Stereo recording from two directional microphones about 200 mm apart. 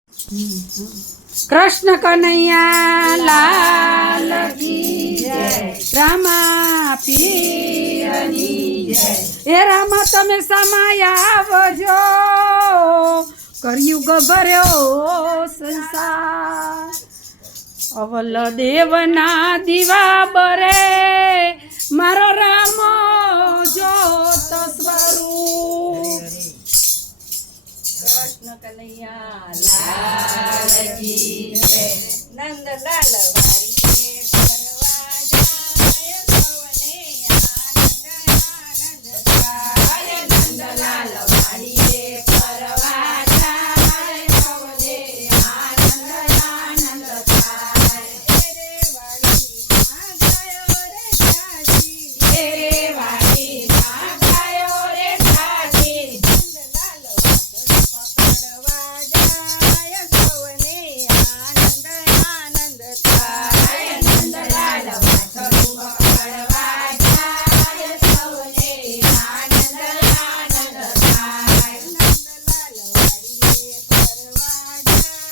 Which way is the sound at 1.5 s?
10° right (ahead or behind).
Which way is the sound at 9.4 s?
15° right (ahead or behind).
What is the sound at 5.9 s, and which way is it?
Music, 20° right (ahead or behind).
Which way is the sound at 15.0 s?
5° right (ahead or behind).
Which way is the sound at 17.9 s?
10° right (ahead or behind).